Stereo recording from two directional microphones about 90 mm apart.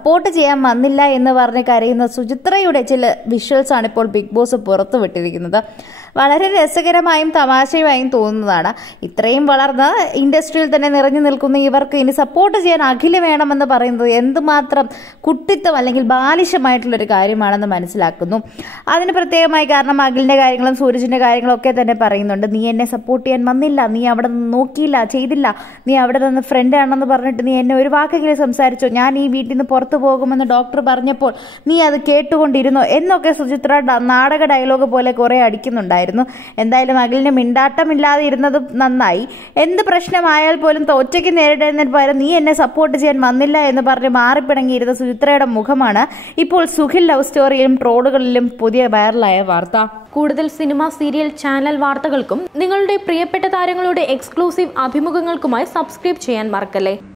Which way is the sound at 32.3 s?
20° left (ahead or behind).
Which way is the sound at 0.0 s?
40° left (ahead or behind).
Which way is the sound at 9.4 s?
35° left (ahead or behind).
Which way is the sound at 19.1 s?
20° left (ahead or behind).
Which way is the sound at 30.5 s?
80° left.